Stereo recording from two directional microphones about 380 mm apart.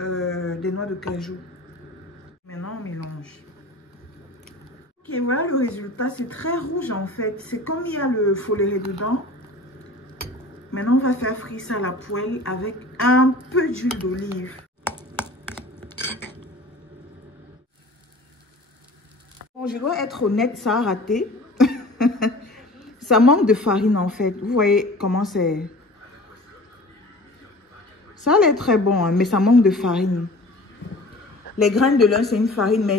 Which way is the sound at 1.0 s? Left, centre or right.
Centre.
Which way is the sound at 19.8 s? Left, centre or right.
Centre.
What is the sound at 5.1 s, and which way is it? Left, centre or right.
A woman's voice, left.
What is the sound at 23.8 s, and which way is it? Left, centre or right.
A woman's voice, left.